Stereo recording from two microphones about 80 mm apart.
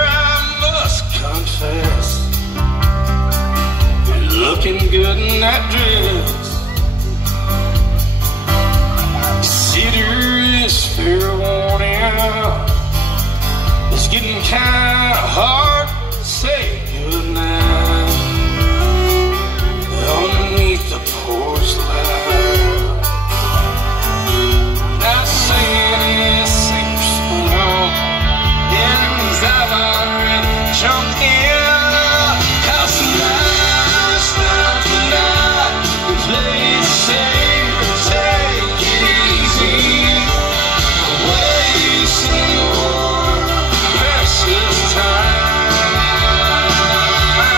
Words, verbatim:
I must confess, you're looking good in that dress. Cedar is fair worn out. It's getting kinda hard to say goodnight. Underneath the porch light, not saying this ain't so long, ends I've already jumped in. Cause tonight is not tonight, the play it safe, take it easy. Wasting your precious time.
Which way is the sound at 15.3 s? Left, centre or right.
Right.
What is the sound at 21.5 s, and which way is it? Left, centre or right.
Music, right.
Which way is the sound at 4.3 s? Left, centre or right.
Right.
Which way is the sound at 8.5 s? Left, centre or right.
Right.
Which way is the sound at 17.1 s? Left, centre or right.
Right.